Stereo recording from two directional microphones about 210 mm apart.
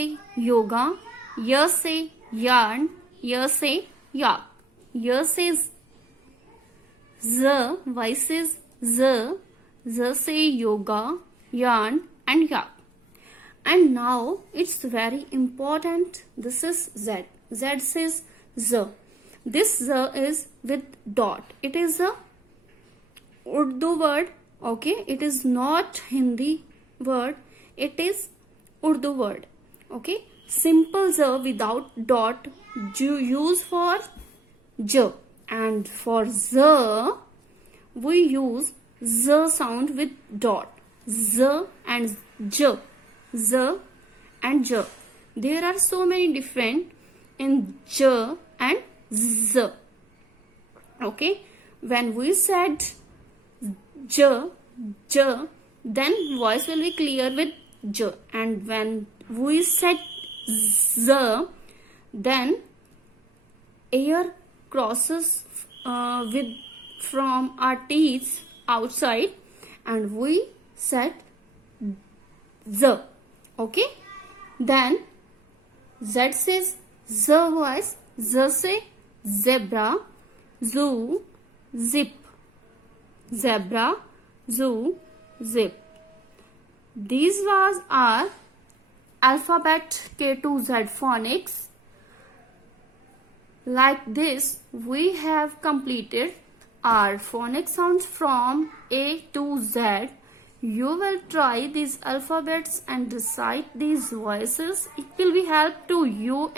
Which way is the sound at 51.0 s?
10° right (ahead or behind).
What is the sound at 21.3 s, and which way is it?
A woman's voice, 10° right (ahead or behind).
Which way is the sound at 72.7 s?
10° right (ahead or behind).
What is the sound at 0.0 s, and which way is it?
A woman's voice, 10° right (ahead or behind).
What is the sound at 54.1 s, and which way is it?
A woman's voice, 10° right (ahead or behind).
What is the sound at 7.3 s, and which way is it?
A woman's voice, 10° right (ahead or behind).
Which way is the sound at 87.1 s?
10° right (ahead or behind).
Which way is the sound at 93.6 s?
15° right (ahead or behind).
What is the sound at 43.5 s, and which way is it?
A woman's voice, 10° right (ahead or behind).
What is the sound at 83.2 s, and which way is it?
Speech, 10° right (ahead or behind).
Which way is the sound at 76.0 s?
15° right (ahead or behind).